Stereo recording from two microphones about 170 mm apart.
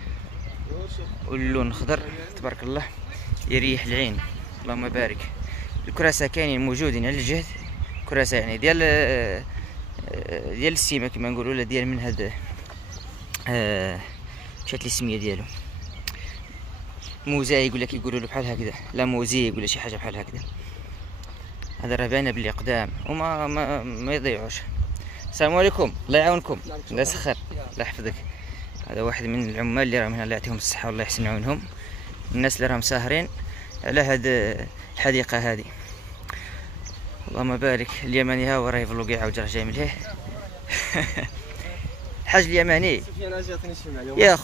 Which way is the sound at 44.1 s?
15° left (ahead or behind).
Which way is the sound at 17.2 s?
5° left (ahead or behind).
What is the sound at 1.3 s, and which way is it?
Speech, centre (ahead or behind).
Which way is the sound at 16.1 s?
5° left (ahead or behind).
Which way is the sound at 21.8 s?
5° left (ahead or behind).